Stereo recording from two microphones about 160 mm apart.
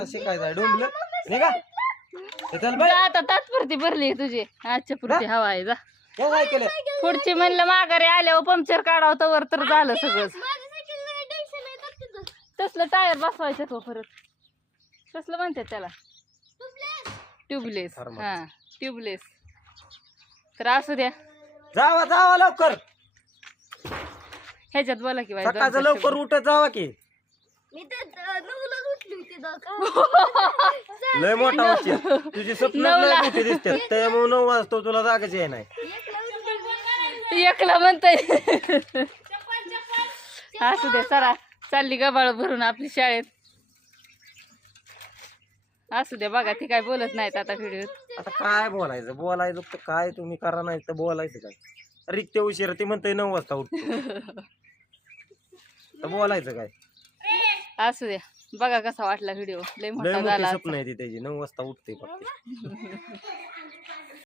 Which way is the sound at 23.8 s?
10° right (ahead or behind).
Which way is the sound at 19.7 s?
35° right (ahead or behind).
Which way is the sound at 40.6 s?
15° right (ahead or behind).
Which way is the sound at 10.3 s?
5° right (ahead or behind).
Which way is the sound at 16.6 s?
30° right (ahead or behind).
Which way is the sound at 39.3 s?
55° right (ahead or behind).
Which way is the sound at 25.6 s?
10° left (ahead or behind).